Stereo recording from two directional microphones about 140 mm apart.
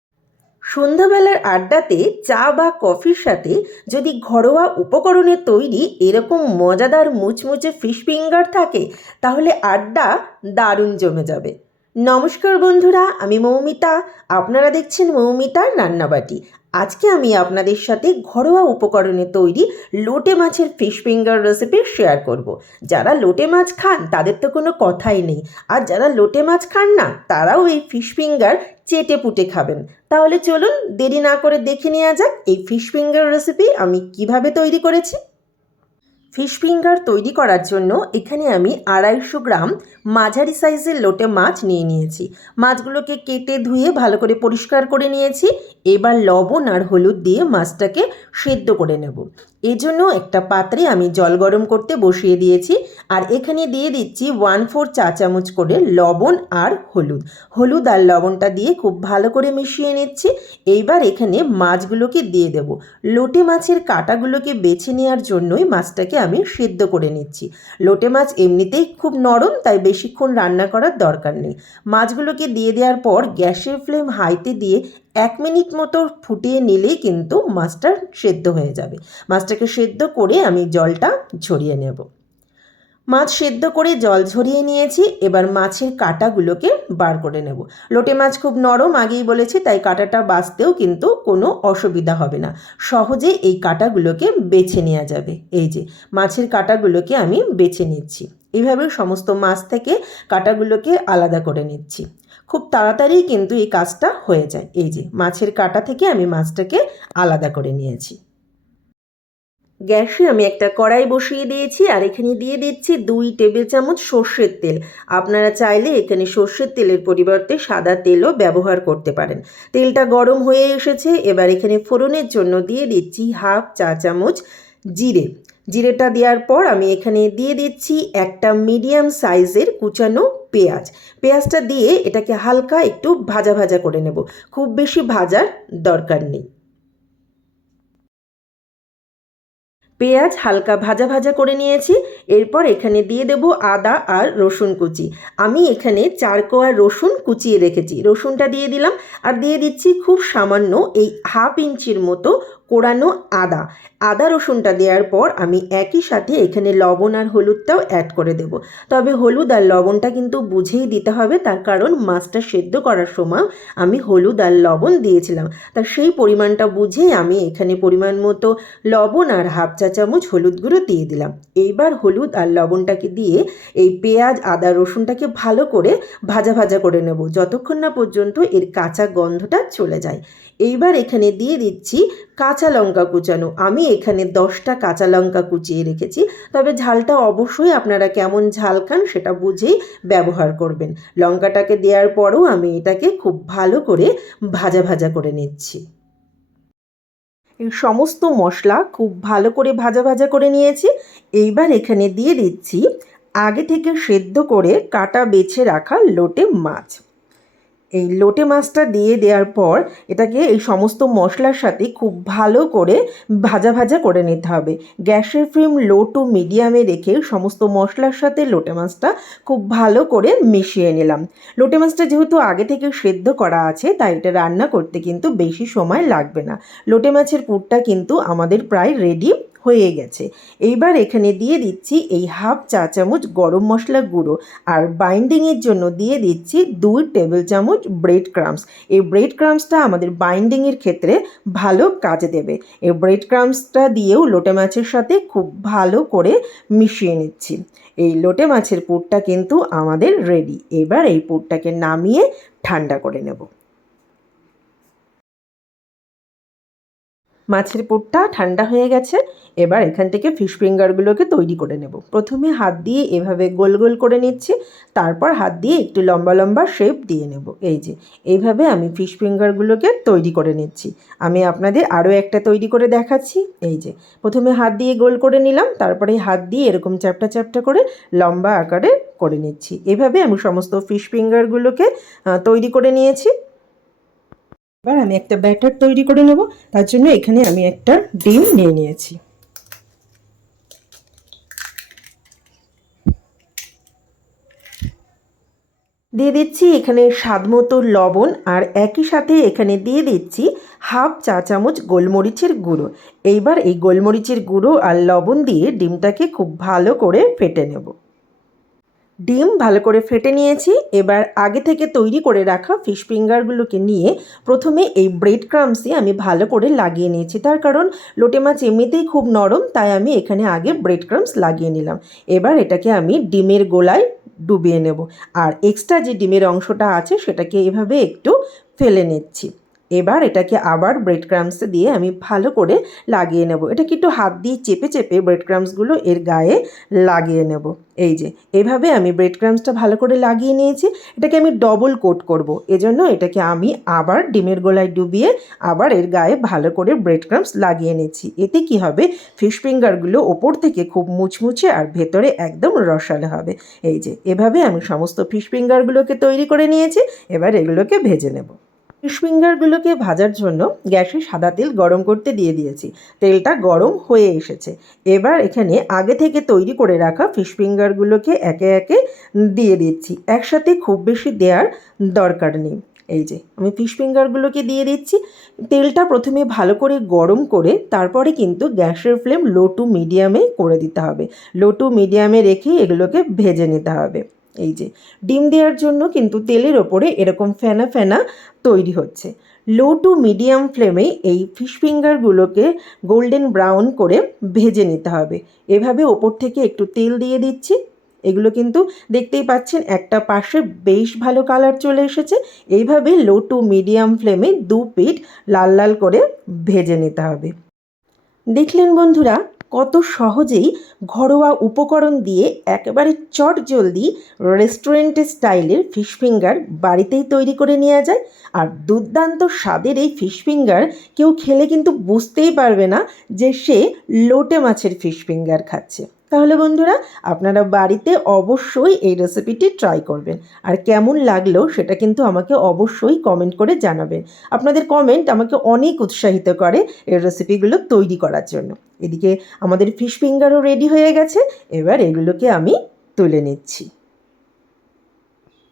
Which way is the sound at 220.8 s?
5° right (ahead or behind).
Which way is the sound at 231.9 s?
30° right (ahead or behind).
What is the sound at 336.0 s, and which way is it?
Speech, 5° left (ahead or behind).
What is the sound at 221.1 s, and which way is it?
Speech, 15° right (ahead or behind).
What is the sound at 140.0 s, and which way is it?
Speech, 15° left (ahead or behind).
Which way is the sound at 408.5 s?
40° right (ahead or behind).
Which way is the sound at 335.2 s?
15° right (ahead or behind).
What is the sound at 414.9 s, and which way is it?
Speech, 20° right (ahead or behind).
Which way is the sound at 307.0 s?
Centre (ahead or behind).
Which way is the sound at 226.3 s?
5° right (ahead or behind).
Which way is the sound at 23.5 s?
15° left (ahead or behind).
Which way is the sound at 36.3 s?
20° left (ahead or behind).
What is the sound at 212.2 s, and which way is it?
Speech, 30° right (ahead or behind).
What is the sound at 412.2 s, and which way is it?
Speech, 35° right (ahead or behind).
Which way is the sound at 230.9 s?
15° right (ahead or behind).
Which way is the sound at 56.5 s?
30° left (ahead or behind).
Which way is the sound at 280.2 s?
10° right (ahead or behind).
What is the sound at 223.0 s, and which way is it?
Speech, 15° right (ahead or behind).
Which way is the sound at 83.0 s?
25° left (ahead or behind).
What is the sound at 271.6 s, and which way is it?
Speech, 5° left (ahead or behind).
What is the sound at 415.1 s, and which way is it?
Speech, 35° right (ahead or behind).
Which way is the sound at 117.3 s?
15° left (ahead or behind).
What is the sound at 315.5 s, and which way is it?
Speech, 15° right (ahead or behind).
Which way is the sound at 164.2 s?
15° left (ahead or behind).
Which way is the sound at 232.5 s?
10° right (ahead or behind).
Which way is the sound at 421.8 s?
15° right (ahead or behind).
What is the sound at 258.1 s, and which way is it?
Speech, 5° right (ahead or behind).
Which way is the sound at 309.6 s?
Centre (ahead or behind).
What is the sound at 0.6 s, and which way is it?
A woman's voice, 15° left (ahead or behind).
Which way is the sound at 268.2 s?
10° right (ahead or behind).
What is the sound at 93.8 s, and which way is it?
A woman's voice, 25° left (ahead or behind).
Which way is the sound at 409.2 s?
15° right (ahead or behind).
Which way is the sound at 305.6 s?
10° right (ahead or behind).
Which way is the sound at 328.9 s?
Centre (ahead or behind).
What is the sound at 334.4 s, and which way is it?
Speech, centre (ahead or behind).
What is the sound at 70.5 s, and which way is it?
Speech, 25° left (ahead or behind).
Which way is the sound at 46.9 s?
25° left (ahead or behind).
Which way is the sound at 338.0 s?
5° left (ahead or behind).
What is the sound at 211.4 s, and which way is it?
Speech, 10° right (ahead or behind).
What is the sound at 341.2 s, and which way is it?
Speech, 5° right (ahead or behind).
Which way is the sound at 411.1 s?
10° right (ahead or behind).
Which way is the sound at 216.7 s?
20° right (ahead or behind).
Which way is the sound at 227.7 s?
35° right (ahead or behind).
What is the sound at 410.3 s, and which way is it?
Speech, 35° right (ahead or behind).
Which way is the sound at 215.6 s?
10° right (ahead or behind).